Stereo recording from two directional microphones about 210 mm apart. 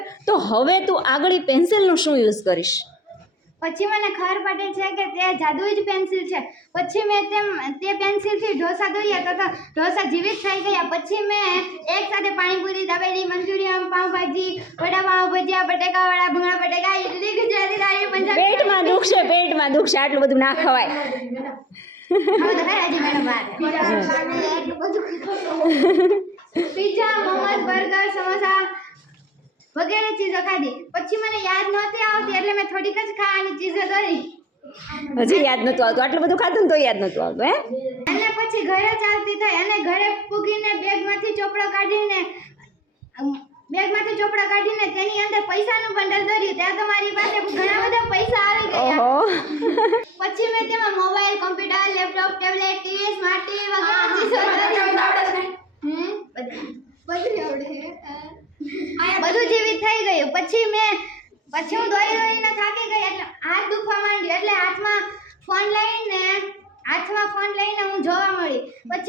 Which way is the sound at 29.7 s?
5° left (ahead or behind).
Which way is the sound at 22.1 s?
10° left (ahead or behind).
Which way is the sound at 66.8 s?
10° left (ahead or behind).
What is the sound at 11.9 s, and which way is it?
A woman's voice, 5° left (ahead or behind).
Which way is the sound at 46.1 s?
5° left (ahead or behind).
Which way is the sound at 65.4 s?
10° left (ahead or behind).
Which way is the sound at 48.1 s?
15° left (ahead or behind).